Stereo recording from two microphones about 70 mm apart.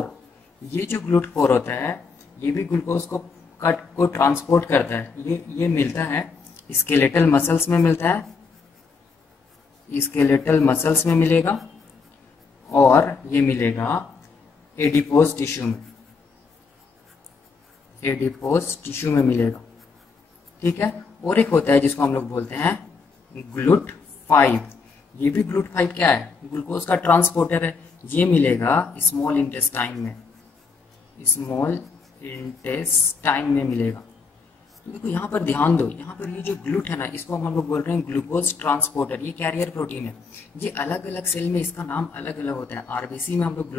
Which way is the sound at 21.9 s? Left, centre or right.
Left.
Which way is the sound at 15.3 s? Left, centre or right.
Left.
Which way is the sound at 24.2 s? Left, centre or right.
Left.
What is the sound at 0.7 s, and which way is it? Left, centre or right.
Speech, left.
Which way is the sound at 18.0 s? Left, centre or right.
Left.